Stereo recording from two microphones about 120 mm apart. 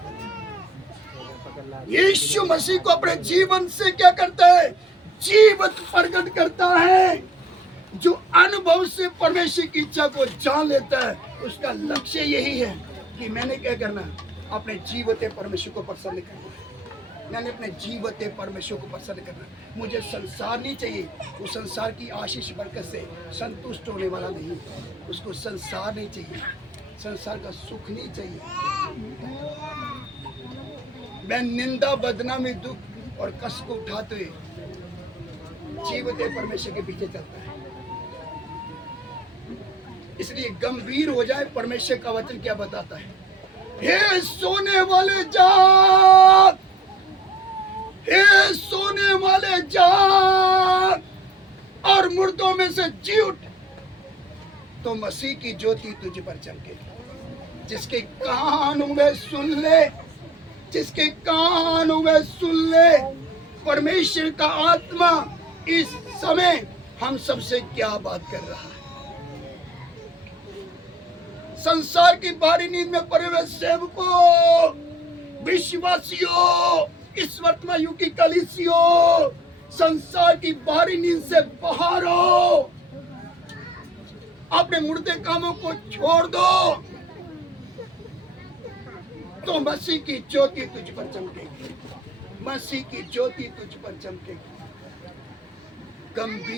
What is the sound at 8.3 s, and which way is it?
Speech, 5° right (ahead or behind).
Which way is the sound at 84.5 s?
15° right (ahead or behind).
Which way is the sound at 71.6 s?
10° right (ahead or behind).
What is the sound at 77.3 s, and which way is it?
Speech, 10° right (ahead or behind).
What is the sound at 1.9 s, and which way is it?
Speech, 5° left (ahead or behind).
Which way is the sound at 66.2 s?
5° right (ahead or behind).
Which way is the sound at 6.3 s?
25° right (ahead or behind).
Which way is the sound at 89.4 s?
10° right (ahead or behind).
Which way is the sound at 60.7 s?
5° right (ahead or behind).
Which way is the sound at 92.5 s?
15° right (ahead or behind).